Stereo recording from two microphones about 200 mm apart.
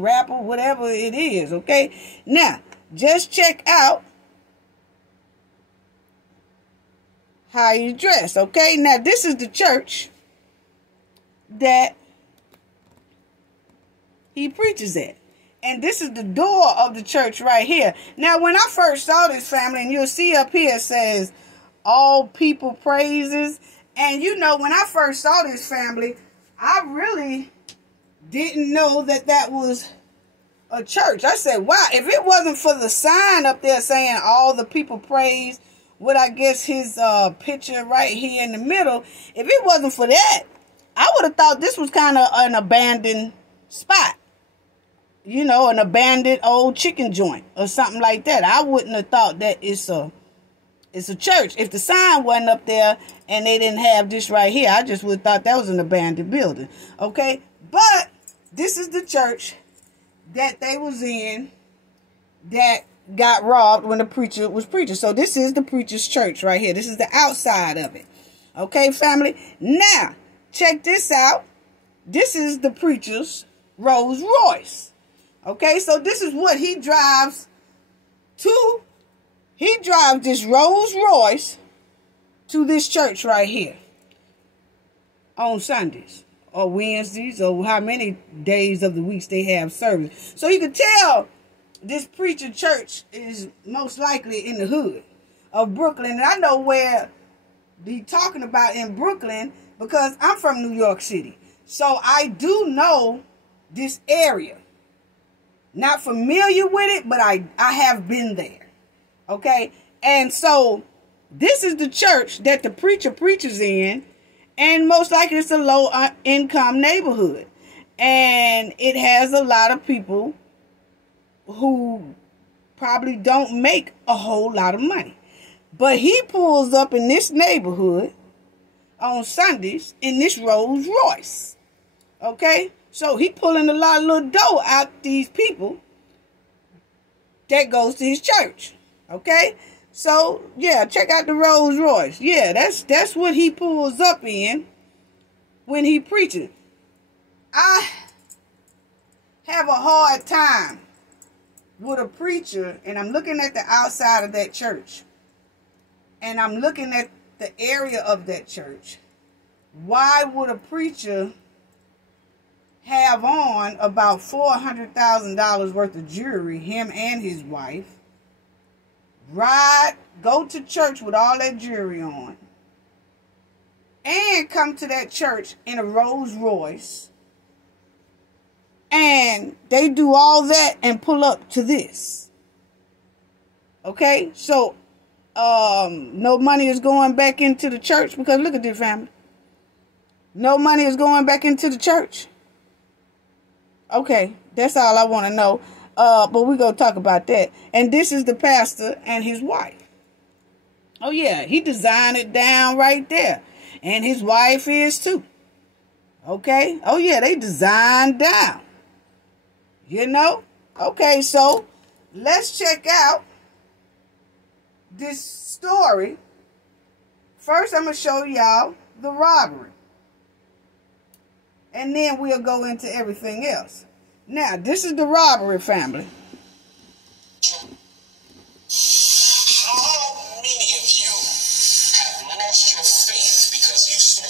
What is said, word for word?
rapper, whatever it is, okay? Now, just check out how you dress, okay? Now, this is the church that he preaches at. And this is the door of the church right here. Now, when I first saw this, family, and you'll see up here, it says, all people praises. And, you know, when I first saw this, family, I really didn't know that that was a church. I said, wow, if it wasn't for the sign up there saying all the people praise, with, I guess, his uh, picture right here in the middle, if it wasn't for that, I would have thought this was kind of an abandoned spot. You know, an abandoned old chicken joint or something like that. I wouldn't have thought that it's a, it's a church. If the sign wasn't up there and they didn't have this right here, I just would have thought that was an abandoned building. Okay? But this is the church that they was in that got robbed when the preacher was preaching. So this is the preacher's church right here. This is the outside of it. Okay, family? Now, check this out. This is the preacher's Rolls Royce. Okay, so this is what he drives to. He drives this Rolls Royce to this church right here on Sundays or Wednesdays or how many days of the weeks they have service. So you can tell this preacher church is most likely in the hood of Brooklyn. And I know where he's talking about in Brooklyn because I'm from New York City. So I do know this area. Not familiar with it, but I, I have been there. Okay? And so, this is the church that the preacher preaches in. And most likely it's a low-income neighborhood. And it has a lot of people who probably don't make a whole lot of money. But he pulls up in this neighborhood on Sundays in this Rolls Royce. Okay? So he pulling a lot of little dough out these people that goes to his church. Okay? So, yeah, check out the Rolls Royce. Yeah, that's that's what he pulls up in when he preaches. I have a hard time with a preacher, and I'm looking at the outside of that church, and I'm looking at the area of that church. Why would a preacher have on about four hundred thousand dollars worth of jewelry, him and his wife, ride, go to church with all that jewelry on, and come to that church in a Rolls Royce, and they do all that and pull up to this? Okay, so um, no money is going back into the church because look at this, family. No money is going back into the church. Okay, that's all I want to know. Uh, but we're going to talk about that. And this is the pastor and his wife. Oh, yeah, he designed it down right there. And his wife is too. Okay? Oh, yeah, they designed down. You know? Okay, so let's check out this story. First, I'm going to show y'all the robbery. And then we'll go into everything else. Now, this is the robbery, family. How many of you have lost your faith because you saw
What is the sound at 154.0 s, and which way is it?
Speech, 45° left (ahead or behind).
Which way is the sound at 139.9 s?
30° left (ahead or behind).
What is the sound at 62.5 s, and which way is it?
A man's voice, 30° left (ahead or behind).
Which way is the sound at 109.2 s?
35° left (ahead or behind).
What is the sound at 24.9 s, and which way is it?
Speech, 45° left (ahead or behind).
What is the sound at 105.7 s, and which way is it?
A woman's voice, 40° left (ahead or behind).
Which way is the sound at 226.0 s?
35° right (ahead or behind).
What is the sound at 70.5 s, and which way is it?
A man's voice, 30° left (ahead or behind).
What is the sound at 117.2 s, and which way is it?
A woman's voice, 30° left (ahead or behind).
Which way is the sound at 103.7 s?
45° left (ahead or behind).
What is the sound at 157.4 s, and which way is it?
Speech, 45° left (ahead or behind).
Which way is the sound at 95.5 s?
30° left (ahead or behind).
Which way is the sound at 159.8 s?
40° left (ahead or behind).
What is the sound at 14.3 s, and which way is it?
A woman's voice, 30° left (ahead or behind).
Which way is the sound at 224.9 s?
30° left (ahead or behind).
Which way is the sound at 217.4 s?
40° left (ahead or behind).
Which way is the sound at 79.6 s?
30° left (ahead or behind).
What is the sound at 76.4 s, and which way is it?
Child singing, 50° left (ahead or behind).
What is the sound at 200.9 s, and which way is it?
Speech, 30° left (ahead or behind).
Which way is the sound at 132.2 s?
30° left (ahead or behind).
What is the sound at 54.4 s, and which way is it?
Speech, 30° left (ahead or behind).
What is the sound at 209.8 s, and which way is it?
Speech, 30° left (ahead or behind).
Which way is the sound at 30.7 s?
35° left (ahead or behind).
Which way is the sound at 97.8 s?
45° left (ahead or behind).